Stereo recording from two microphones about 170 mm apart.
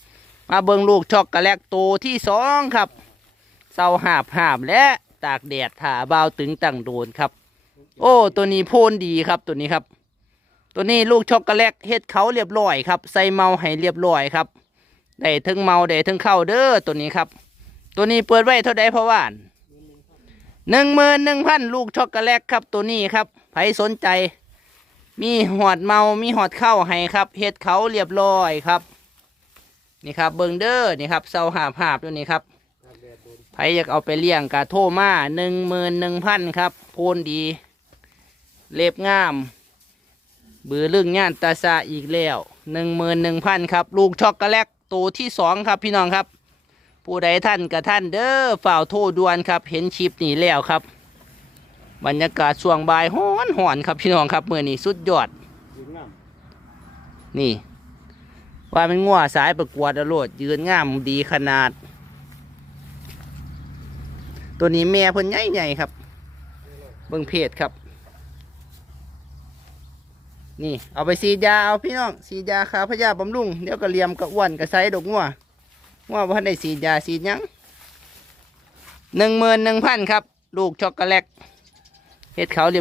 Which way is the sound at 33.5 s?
5° right (ahead or behind).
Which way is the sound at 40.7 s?
5° right (ahead or behind).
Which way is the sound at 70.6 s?
10° right (ahead or behind).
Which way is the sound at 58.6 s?
10° right (ahead or behind).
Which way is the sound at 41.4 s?
Centre (ahead or behind).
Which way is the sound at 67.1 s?
10° right (ahead or behind).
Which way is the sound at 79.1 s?
Centre (ahead or behind).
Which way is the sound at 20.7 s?
10° right (ahead or behind).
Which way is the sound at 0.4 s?
5° right (ahead or behind).